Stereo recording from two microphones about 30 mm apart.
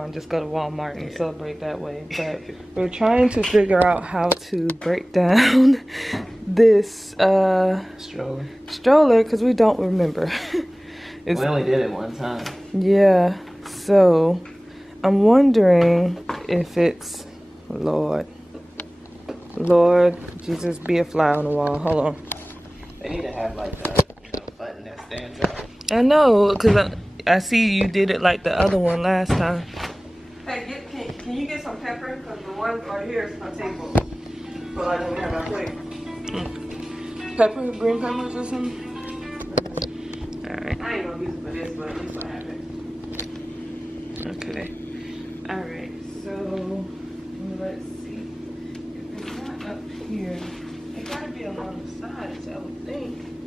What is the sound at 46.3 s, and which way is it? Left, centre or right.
Speech, centre.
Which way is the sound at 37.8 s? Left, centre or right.
Right.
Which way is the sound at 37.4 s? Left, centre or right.
Right.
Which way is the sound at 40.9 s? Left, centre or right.
Centre.